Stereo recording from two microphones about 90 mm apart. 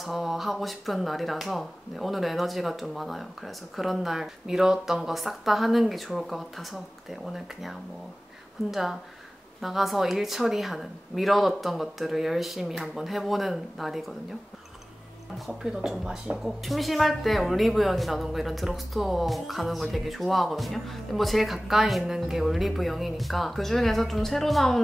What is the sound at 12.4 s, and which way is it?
Speech, centre (ahead or behind).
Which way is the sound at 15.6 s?
5° right (ahead or behind).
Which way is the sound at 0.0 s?
Centre (ahead or behind).